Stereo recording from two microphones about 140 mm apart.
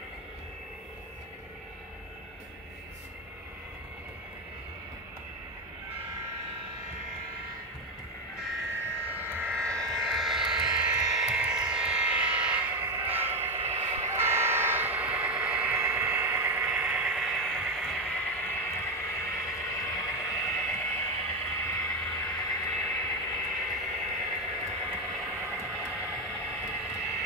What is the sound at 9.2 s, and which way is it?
Vehicle, 15° right (ahead or behind).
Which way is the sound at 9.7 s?
5° left (ahead or behind).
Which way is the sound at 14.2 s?
15° right (ahead or behind).